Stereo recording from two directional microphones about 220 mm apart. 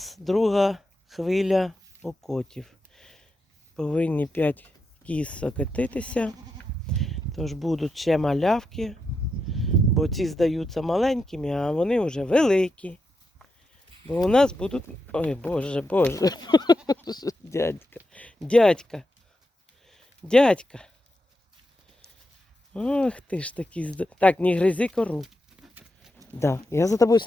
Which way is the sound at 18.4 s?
5° left (ahead or behind).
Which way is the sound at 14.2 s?
5° left (ahead or behind).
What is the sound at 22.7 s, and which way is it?
Speech, 5° left (ahead or behind).